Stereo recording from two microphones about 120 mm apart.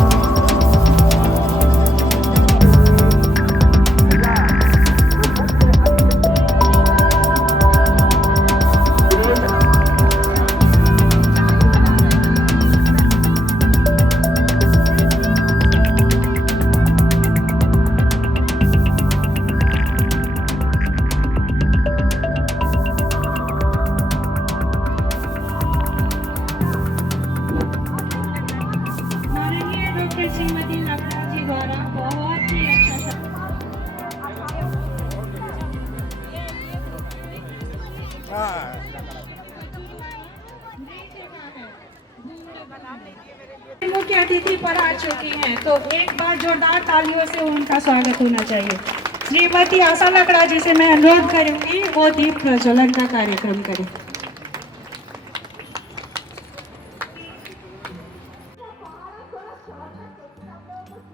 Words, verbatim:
मुख्य अतिथि पर आ चुकी हैं, तो एक बार जोरदार तालियों से उनका स्वागत होना चाहिए। श्रीमती आशा लकड़ा जी से मैं अनुरोध करूंगी वो दीप प्रज्वलन का कार्यक्रम करें।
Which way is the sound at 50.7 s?
35° right (ahead or behind).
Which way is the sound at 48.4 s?
20° right (ahead or behind).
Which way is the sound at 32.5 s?
25° right (ahead or behind).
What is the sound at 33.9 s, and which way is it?
Music, centre (ahead or behind).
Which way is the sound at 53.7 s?
25° right (ahead or behind).